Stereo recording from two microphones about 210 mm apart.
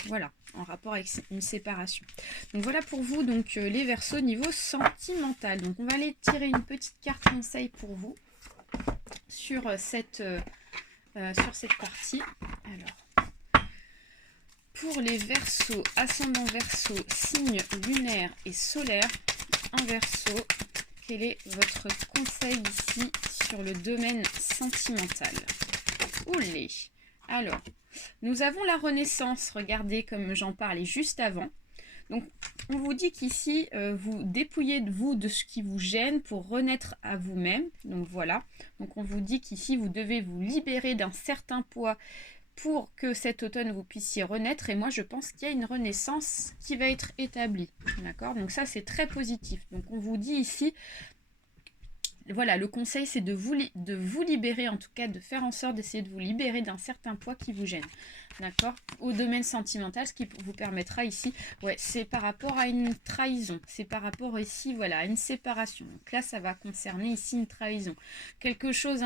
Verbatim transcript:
Voilà, en rapport avec une séparation. Donc voilà pour vous, donc euh, les Verseaux niveau sentimental. Donc on va aller tirer une petite carte conseil pour vous sur cette, euh, euh, sur cette partie. Alors, pour les Verseaux, ascendant Verseau, signe lunaire et solaire en Verseau, quel est votre conseil ici sur le domaine sentimental? Oulé. Alors, nous avons la Renaissance, regardez comme j'en parlais juste avant. Donc, on vous dit qu'ici, euh, vous dépouillez de vous de ce qui vous gêne pour renaître à vous-même. Donc, voilà. Donc, on vous dit qu'ici, vous devez vous libérer d'un certain poids pour que cet automne, vous puissiez renaître. Et moi, je pense qu'il y a une renaissance qui va être établie. D'accord? Donc, ça, c'est très positif. Donc, on vous dit ici... Voilà, le conseil, c'est de vous, de vous libérer, en tout cas, de faire en sorte d'essayer de vous libérer d'un certain poids qui vous gêne. D'accord? Au domaine sentimental, ce qui vous permettra ici, ouais, c'est par rapport à une trahison. C'est par rapport ici, voilà, à une séparation. Donc là, ça va concerner ici une trahison. Quelque chose...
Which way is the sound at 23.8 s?
35° left (ahead or behind).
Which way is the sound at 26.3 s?
35° left (ahead or behind).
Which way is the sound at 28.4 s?
30° left (ahead or behind).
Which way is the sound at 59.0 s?
35° left (ahead or behind).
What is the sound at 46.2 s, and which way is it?
Speech, 35° left (ahead or behind).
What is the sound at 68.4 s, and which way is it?
Speech, 35° left (ahead or behind).